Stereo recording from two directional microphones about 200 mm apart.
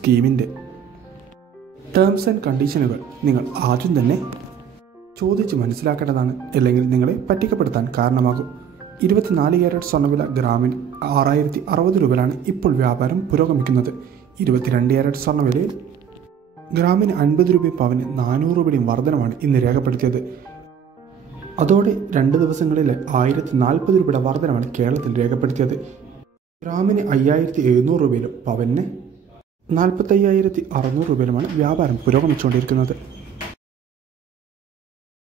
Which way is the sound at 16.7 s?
50° right (ahead or behind).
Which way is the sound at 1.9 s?
50° right (ahead or behind).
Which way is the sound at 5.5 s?
50° right (ahead or behind).